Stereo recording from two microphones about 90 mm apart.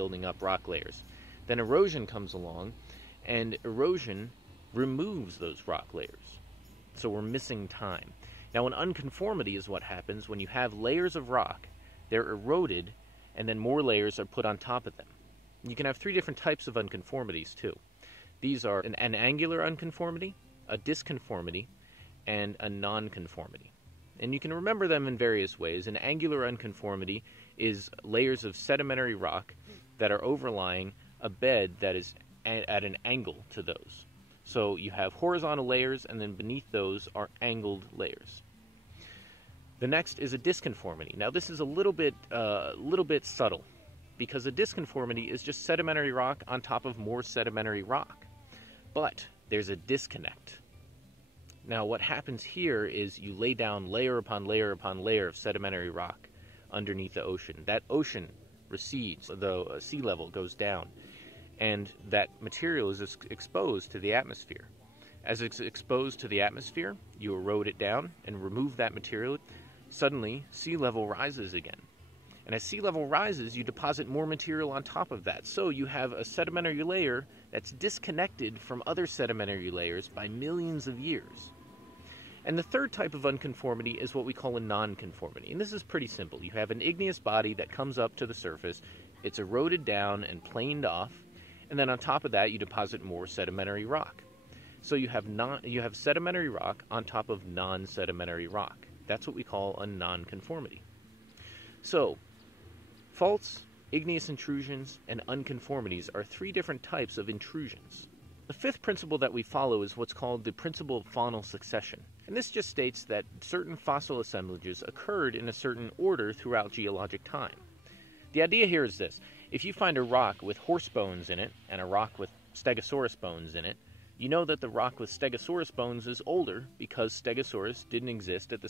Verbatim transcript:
building up rock layers. Then erosion comes along, and erosion removes those rock layers. So we're missing time. Now, an unconformity is what happens when you have layers of rock. They're eroded, and then more layers are put on top of them. You can have three different types of unconformities, too. These are an, an angular unconformity, a disconformity, and a nonconformity. And you can remember them in various ways. An angular unconformity is layers of sedimentary rock that are overlying a bed that is a at an angle to those. So you have horizontal layers, and then beneath those are angled layers. The next is a disconformity. Now this is a little bit, uh, little bit subtle, because a disconformity is just sedimentary rock on top of more sedimentary rock. But there's a disconnect. Now what happens here is you lay down layer upon layer upon layer of sedimentary rock underneath the ocean. That ocean recedes, the sea level goes down, and that material is exposed to the atmosphere. As it's exposed to the atmosphere, you erode it down and remove that material. Suddenly, sea level rises again. And as sea level rises, you deposit more material on top of that. So you have a sedimentary layer that's disconnected from other sedimentary layers by millions of years. And the third type of unconformity is what we call a nonconformity. And this is pretty simple. You have an igneous body that comes up to the surface. It's eroded down and planed off. And then on top of that, you deposit more sedimentary rock. So you have non, you have sedimentary rock on top of non-sedimentary rock. That's what we call a nonconformity. So, faults, igneous intrusions, and unconformities are three different types of intrusions. The fifth principle that we follow is what's called the principle of faunal succession. And this just states that certain fossil assemblages occurred in a certain order throughout geologic time. The idea here is this. If you find a rock with horse bones in it and a rock with Stegosaurus bones in it, you know that the rock with Stegosaurus bones is older because Stegosaurus didn't exist at the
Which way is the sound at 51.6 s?
30° right (ahead or behind).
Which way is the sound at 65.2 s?
30° right (ahead or behind).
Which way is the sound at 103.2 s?
30° right (ahead or behind).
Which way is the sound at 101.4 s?
30° right (ahead or behind).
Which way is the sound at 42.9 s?
25° right (ahead or behind).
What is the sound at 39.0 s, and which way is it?
Music, 35° right (ahead or behind).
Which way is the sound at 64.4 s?
30° right (ahead or behind).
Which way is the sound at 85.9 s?
30° right (ahead or behind).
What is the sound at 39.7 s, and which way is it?
Speech, 30° right (ahead or behind).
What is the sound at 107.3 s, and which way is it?
Speech, 30° right (ahead or behind).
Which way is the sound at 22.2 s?
30° right (ahead or behind).